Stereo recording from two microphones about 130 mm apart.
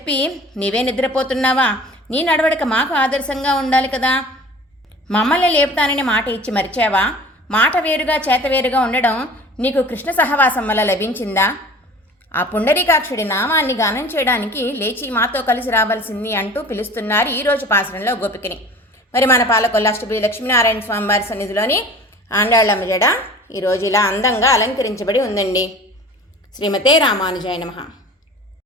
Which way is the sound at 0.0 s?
10° left (ahead or behind).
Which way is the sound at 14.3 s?
15° left (ahead or behind).